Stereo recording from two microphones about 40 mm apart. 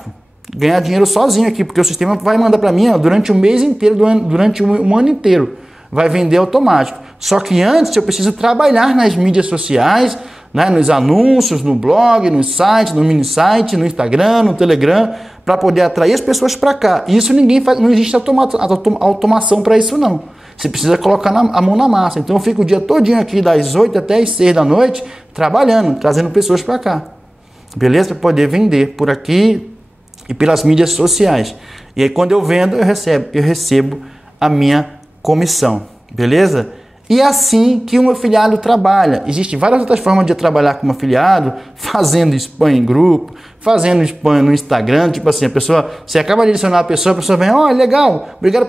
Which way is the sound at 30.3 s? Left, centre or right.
Centre.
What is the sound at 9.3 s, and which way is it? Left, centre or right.
Speech, right.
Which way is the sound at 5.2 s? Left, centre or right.
Centre.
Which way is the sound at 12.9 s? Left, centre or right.
Centre.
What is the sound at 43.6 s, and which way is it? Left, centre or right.
Speech, centre.